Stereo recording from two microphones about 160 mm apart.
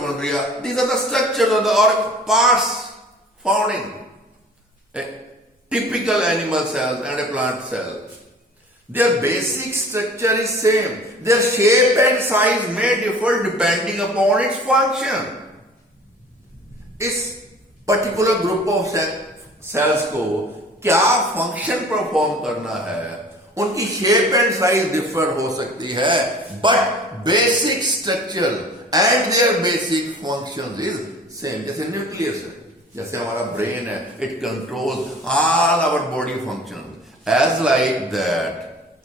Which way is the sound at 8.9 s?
15° right (ahead or behind).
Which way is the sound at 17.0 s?
20° right (ahead or behind).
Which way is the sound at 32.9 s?
20° right (ahead or behind).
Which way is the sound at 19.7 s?
15° right (ahead or behind).